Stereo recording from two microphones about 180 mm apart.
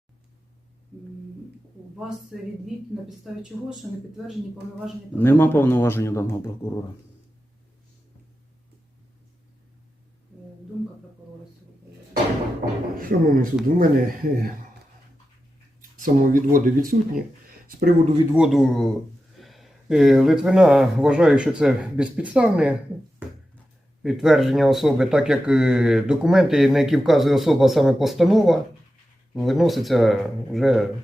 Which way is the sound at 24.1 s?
Centre (ahead or behind).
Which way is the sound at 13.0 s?
50° right (ahead or behind).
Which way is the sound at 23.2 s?
10° right (ahead or behind).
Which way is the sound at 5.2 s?
10° left (ahead or behind).